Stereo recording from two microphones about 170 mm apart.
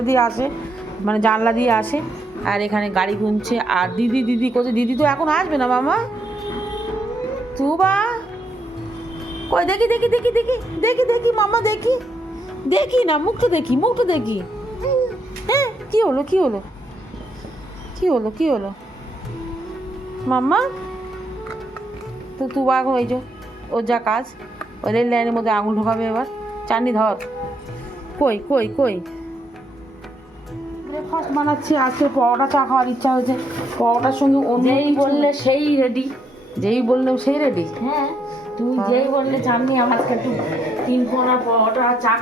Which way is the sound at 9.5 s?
10° left (ahead or behind).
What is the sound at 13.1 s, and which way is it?
A woman's voice, 30° left (ahead or behind).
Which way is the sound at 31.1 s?
20° left (ahead or behind).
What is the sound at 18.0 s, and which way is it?
A woman's voice, centre (ahead or behind).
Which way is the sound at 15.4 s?
15° left (ahead or behind).